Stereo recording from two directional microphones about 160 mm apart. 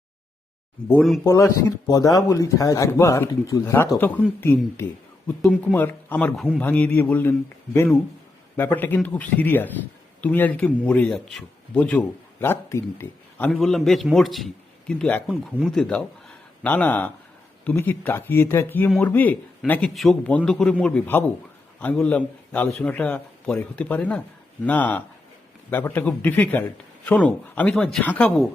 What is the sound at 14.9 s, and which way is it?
A man's voice, 5° left (ahead or behind).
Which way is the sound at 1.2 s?
20° left (ahead or behind).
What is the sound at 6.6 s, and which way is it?
A man's voice, 10° left (ahead or behind).